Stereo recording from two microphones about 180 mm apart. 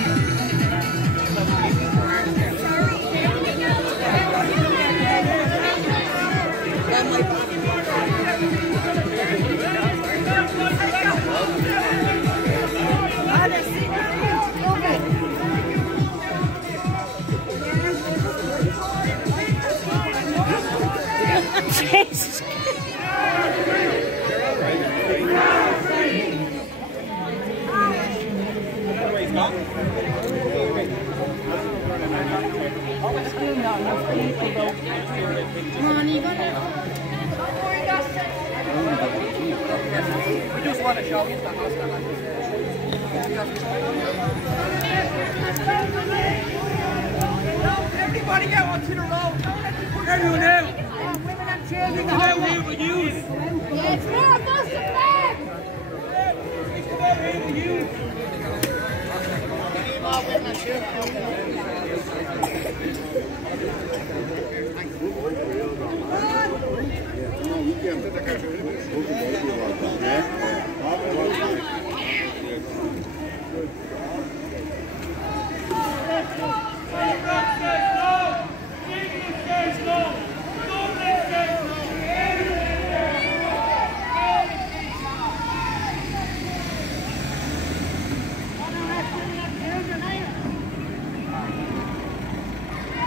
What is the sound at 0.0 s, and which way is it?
Music, 70° right (ahead or behind).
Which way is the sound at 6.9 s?
55° right (ahead or behind).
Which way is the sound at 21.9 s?
30° right (ahead or behind).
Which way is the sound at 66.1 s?
65° right (ahead or behind).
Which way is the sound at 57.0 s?
70° right (ahead or behind).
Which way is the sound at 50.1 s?
15° right (ahead or behind).